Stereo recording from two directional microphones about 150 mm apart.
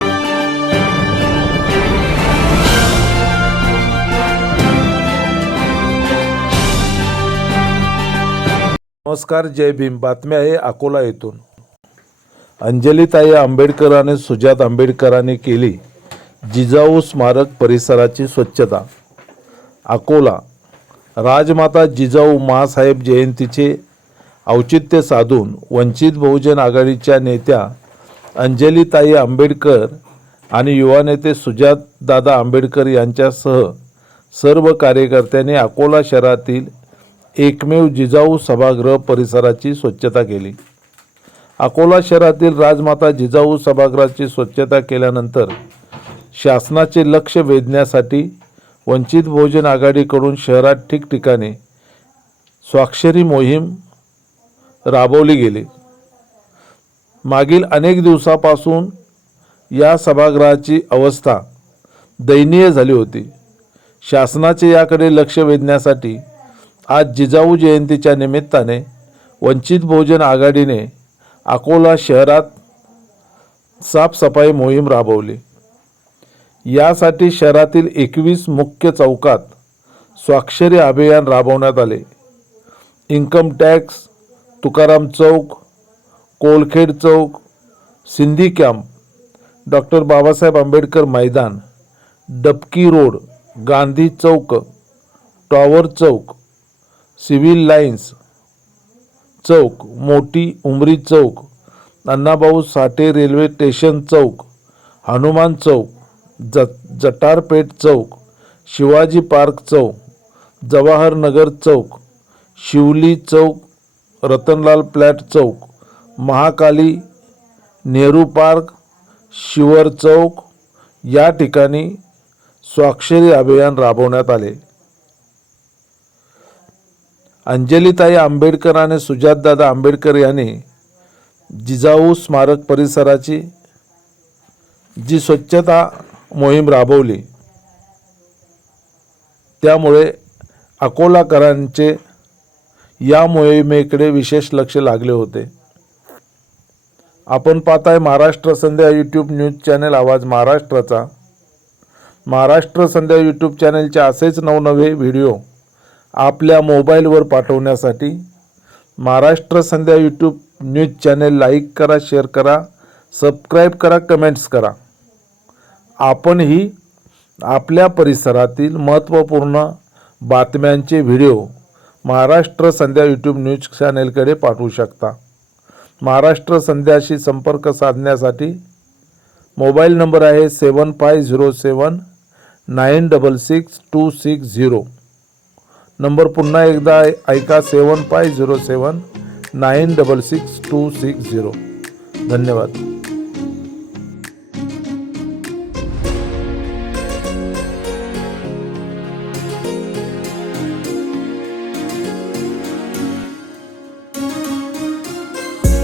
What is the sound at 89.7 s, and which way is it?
Speech, 10° left (ahead or behind).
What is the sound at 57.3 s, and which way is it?
A man's voice, centre (ahead or behind).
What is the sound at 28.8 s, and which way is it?
A man's voice, 20° left (ahead or behind).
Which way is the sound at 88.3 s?
5° left (ahead or behind).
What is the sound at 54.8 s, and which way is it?
A man's voice, 10° left (ahead or behind).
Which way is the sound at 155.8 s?
10° right (ahead or behind).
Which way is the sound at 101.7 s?
5° left (ahead or behind).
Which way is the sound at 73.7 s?
10° left (ahead or behind).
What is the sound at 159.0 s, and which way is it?
A man's voice, 5° right (ahead or behind).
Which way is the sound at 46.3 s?
10° left (ahead or behind).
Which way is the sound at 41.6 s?
10° left (ahead or behind).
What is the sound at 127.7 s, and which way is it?
A man's voice, centre (ahead or behind).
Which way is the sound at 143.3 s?
10° left (ahead or behind).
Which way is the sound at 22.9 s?
5° right (ahead or behind).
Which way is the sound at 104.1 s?
5° left (ahead or behind).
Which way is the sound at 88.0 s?
15° left (ahead or behind).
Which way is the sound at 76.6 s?
10° left (ahead or behind).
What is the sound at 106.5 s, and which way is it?
A man's voice, 10° left (ahead or behind).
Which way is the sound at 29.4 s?
5° left (ahead or behind).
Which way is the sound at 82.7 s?
15° left (ahead or behind).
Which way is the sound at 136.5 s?
Centre (ahead or behind).